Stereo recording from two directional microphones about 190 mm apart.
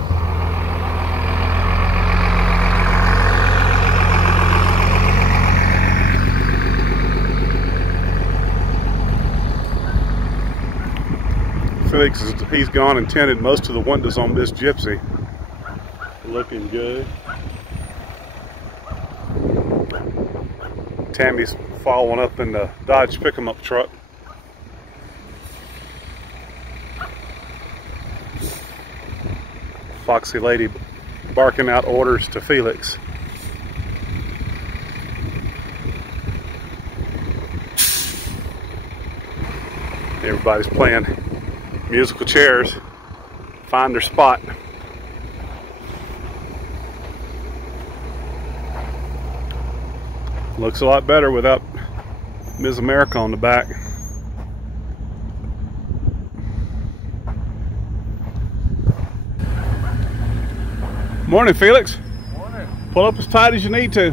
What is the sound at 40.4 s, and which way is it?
Speech, 15° right (ahead or behind).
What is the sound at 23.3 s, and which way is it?
Speech, 25° right (ahead or behind).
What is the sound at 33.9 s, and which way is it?
Vehicle, 70° right (ahead or behind).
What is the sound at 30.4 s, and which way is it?
Speech, 20° right (ahead or behind).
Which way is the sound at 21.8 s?
15° right (ahead or behind).